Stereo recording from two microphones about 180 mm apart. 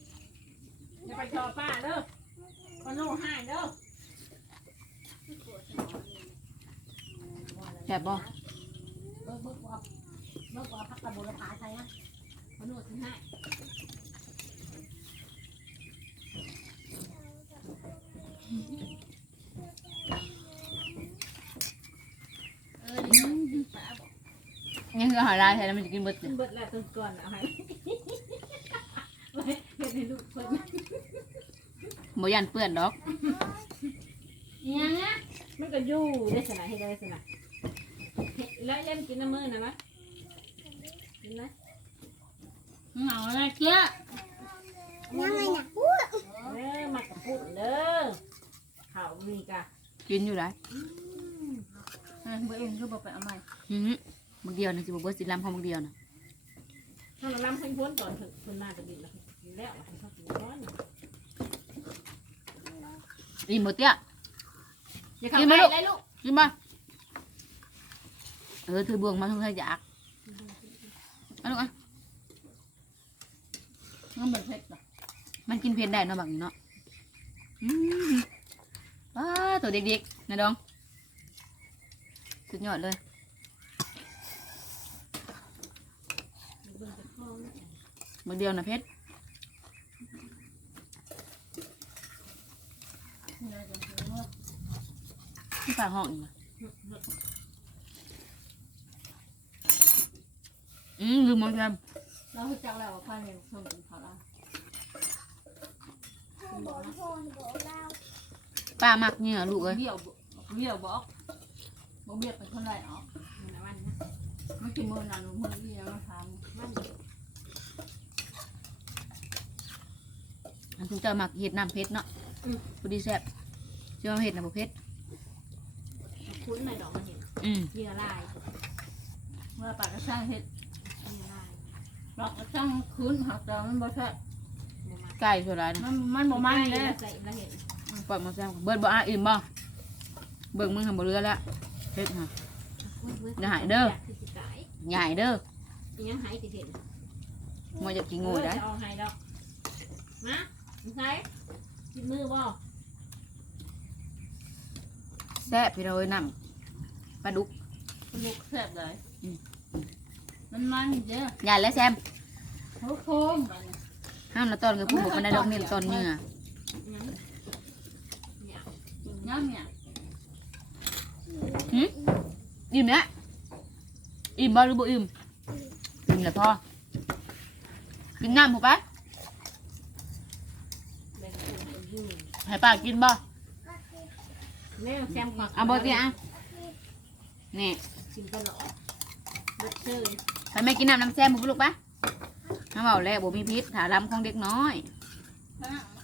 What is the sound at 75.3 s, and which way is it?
Speech, 5° left (ahead or behind).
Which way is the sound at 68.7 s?
5° left (ahead or behind).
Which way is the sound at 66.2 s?
5° left (ahead or behind).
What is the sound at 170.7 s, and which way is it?
Mechanisms, 30° right (ahead or behind).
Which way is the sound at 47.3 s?
15° right (ahead or behind).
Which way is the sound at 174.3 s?
Centre (ahead or behind).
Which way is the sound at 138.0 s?
5° left (ahead or behind).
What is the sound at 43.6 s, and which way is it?
A child's voice, 20° right (ahead or behind).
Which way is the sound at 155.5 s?
10° left (ahead or behind).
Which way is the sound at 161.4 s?
5° left (ahead or behind).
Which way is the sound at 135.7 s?
15° right (ahead or behind).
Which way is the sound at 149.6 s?
20° right (ahead or behind).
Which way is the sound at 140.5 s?
5° left (ahead or behind).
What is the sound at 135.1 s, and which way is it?
Speech, centre (ahead or behind).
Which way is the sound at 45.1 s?
15° right (ahead or behind).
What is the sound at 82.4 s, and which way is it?
Speech, 5° left (ahead or behind).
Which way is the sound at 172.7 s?
5° right (ahead or behind).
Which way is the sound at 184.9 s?
45° right (ahead or behind).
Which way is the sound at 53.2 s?
5° left (ahead or behind).